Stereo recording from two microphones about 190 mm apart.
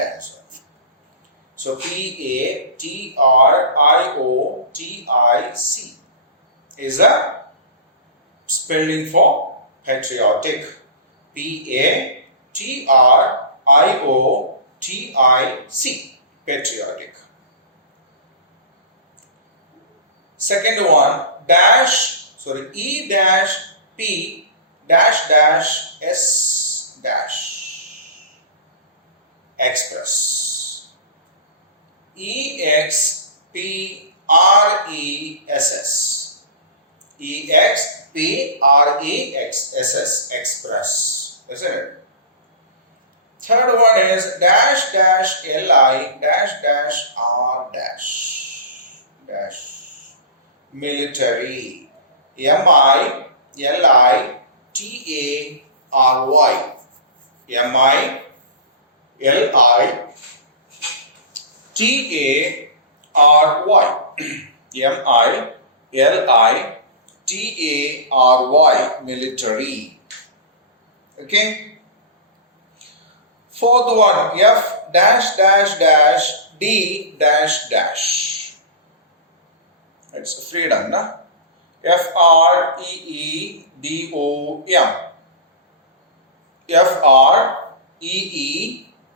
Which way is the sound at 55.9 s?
45° right (ahead or behind).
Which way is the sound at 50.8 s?
45° right (ahead or behind).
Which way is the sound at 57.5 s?
40° right (ahead or behind).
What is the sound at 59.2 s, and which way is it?
Speech, 45° right (ahead or behind).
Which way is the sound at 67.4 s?
30° right (ahead or behind).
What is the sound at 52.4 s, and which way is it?
Speech, 45° right (ahead or behind).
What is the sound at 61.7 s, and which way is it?
Speech, 35° right (ahead or behind).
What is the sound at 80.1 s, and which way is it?
Speech, 30° right (ahead or behind).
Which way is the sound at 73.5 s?
30° right (ahead or behind).